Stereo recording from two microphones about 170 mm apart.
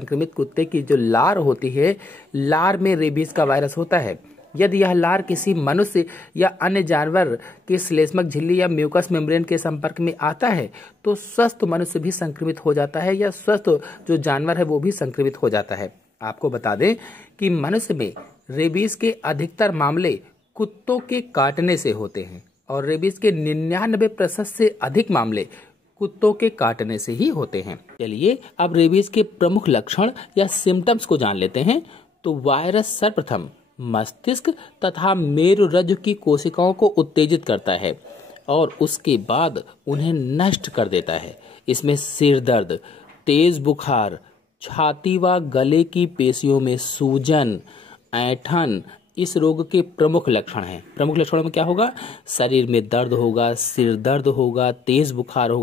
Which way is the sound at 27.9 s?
40° left (ahead or behind).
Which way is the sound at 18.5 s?
15° left (ahead or behind).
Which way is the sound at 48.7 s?
25° left (ahead or behind).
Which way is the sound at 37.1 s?
25° left (ahead or behind).